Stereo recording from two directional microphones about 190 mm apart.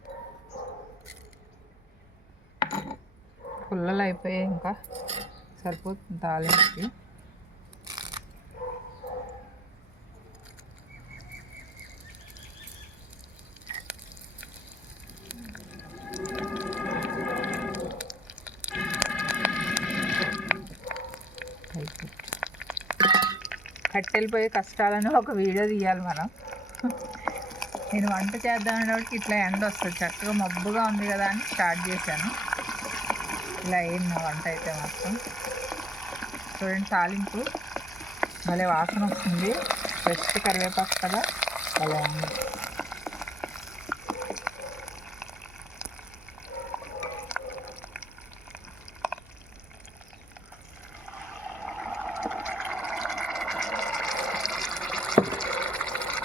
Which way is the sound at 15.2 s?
5° right (ahead or behind).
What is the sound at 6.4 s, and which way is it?
Cutlery, 30° right (ahead or behind).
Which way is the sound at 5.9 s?
20° right (ahead or behind).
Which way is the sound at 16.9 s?
5° right (ahead or behind).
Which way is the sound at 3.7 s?
5° right (ahead or behind).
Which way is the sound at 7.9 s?
20° right (ahead or behind).